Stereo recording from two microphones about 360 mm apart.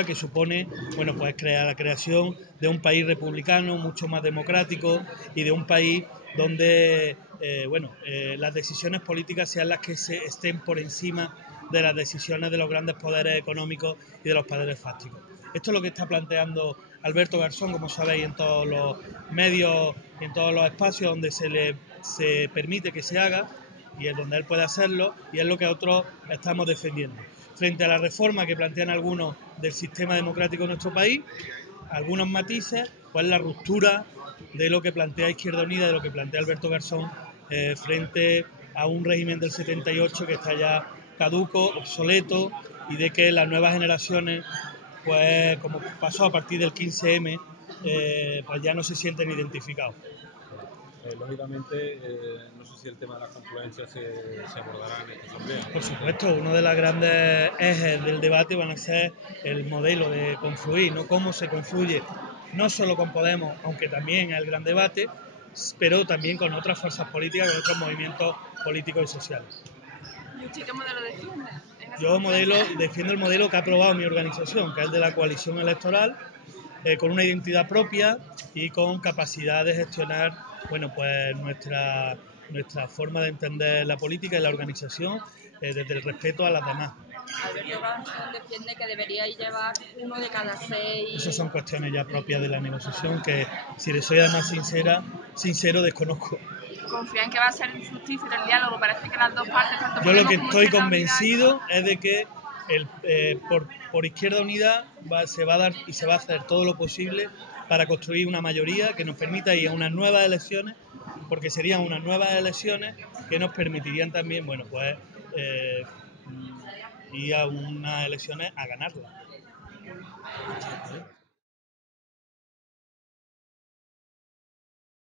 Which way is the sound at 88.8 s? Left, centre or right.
Centre.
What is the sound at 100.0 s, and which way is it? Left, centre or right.
A man's voice, left.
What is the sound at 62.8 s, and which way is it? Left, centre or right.
A man's voice, left.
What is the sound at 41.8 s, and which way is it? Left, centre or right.
Speech, left.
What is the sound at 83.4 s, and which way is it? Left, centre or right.
A man's voice, left.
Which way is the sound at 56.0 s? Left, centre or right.
Left.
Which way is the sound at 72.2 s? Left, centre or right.
Left.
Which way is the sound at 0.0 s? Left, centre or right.
Left.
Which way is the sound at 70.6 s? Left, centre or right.
Centre.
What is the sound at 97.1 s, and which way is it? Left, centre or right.
Speech, centre.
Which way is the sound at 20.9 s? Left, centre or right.
Left.